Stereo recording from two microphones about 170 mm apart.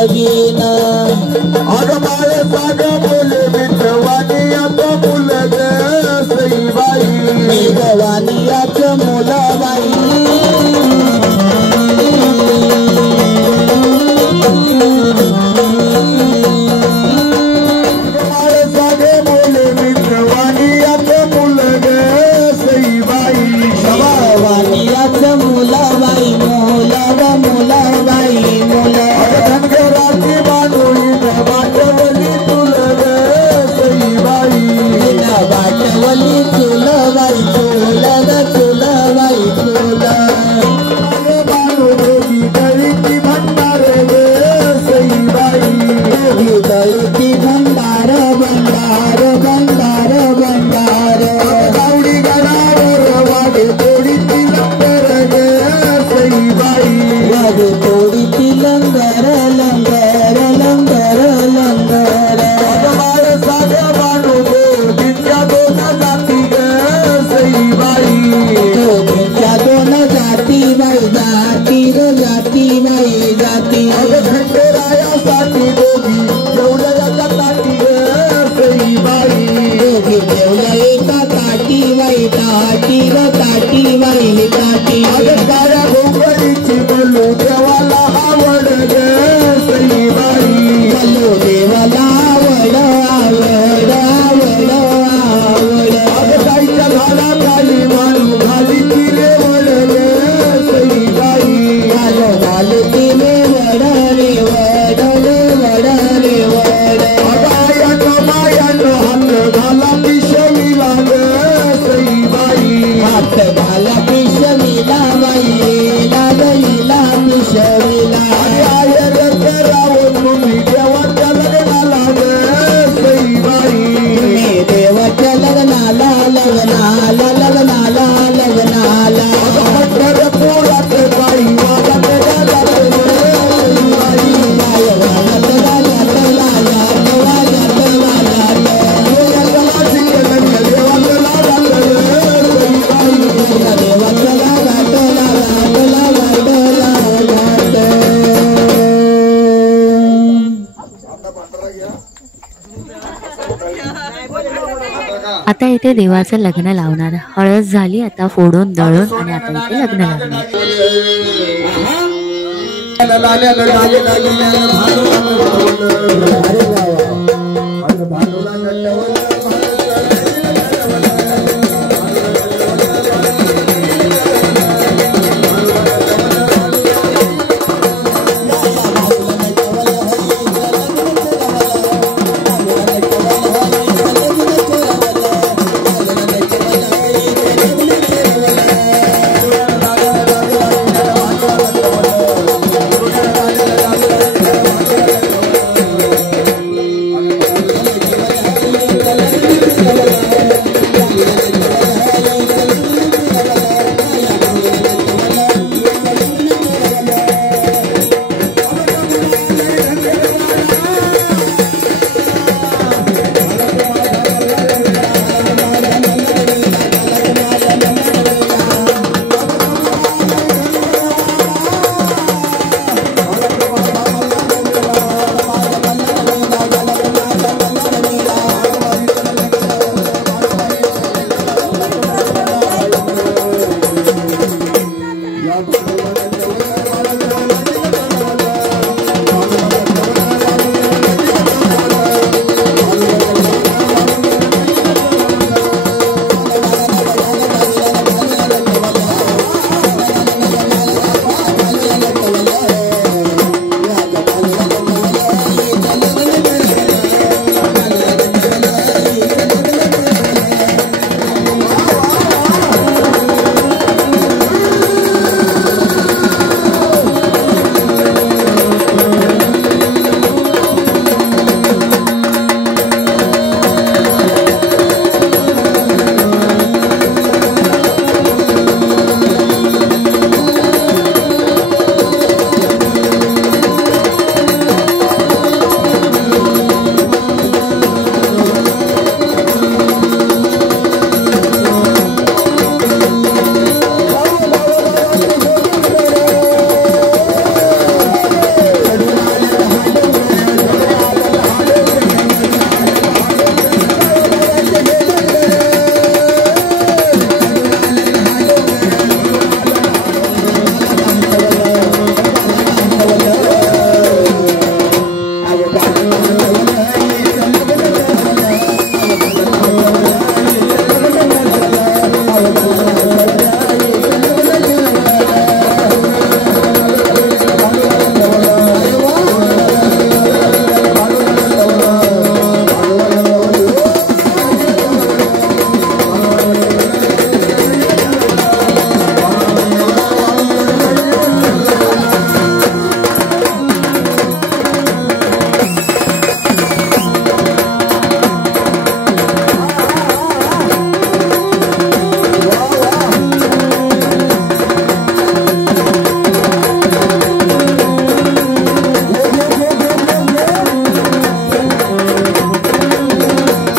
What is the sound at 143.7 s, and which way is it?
Music, 50° left (ahead or behind).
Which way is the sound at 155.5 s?
Centre (ahead or behind).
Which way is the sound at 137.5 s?
45° left (ahead or behind).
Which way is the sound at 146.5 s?
55° left (ahead or behind).